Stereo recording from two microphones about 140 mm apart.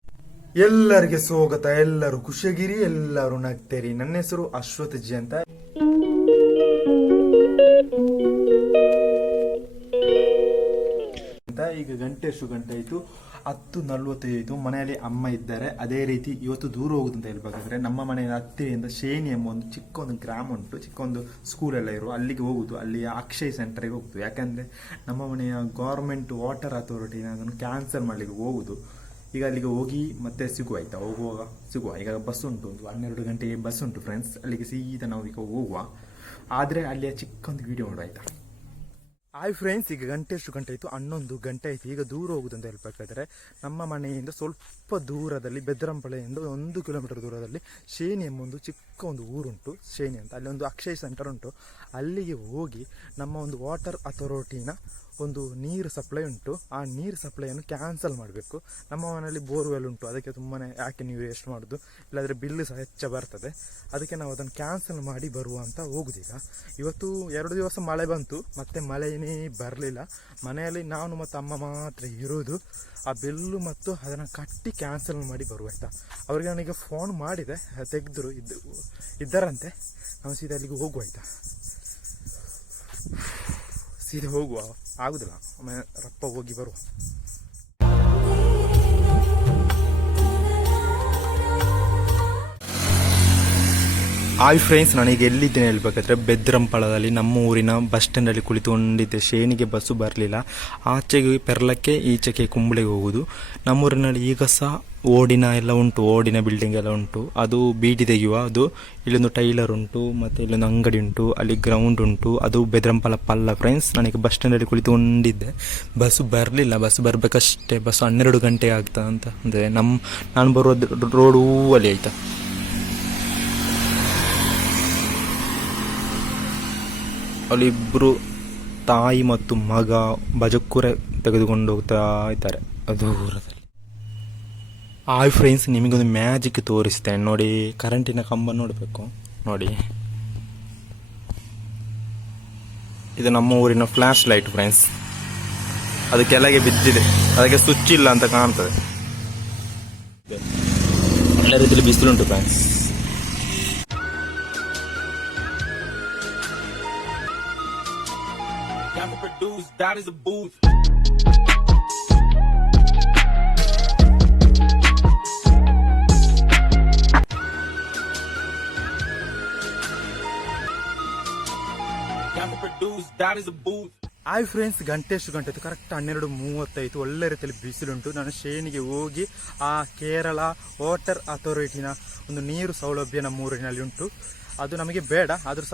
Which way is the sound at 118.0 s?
35° right (ahead or behind).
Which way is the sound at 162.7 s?
Centre (ahead or behind).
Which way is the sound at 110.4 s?
45° left (ahead or behind).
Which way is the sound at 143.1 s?
20° left (ahead or behind).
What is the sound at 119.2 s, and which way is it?
Speech, 70° right (ahead or behind).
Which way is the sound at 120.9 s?
15° right (ahead or behind).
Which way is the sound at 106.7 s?
30° left (ahead or behind).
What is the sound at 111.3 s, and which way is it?
Speech, 10° left (ahead or behind).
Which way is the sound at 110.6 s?
30° left (ahead or behind).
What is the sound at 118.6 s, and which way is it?
Speech, 20° right (ahead or behind).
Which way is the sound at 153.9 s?
Centre (ahead or behind).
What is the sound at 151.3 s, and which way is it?
Speech, 40° left (ahead or behind).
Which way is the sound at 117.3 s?
75° right (ahead or behind).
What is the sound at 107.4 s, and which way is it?
Speech, 10° left (ahead or behind).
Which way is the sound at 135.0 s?
5° left (ahead or behind).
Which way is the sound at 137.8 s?
35° left (ahead or behind).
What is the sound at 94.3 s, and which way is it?
Speech, 5° left (ahead or behind).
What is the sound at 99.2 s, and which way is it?
Speech, 25° left (ahead or behind).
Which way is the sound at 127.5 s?
20° left (ahead or behind).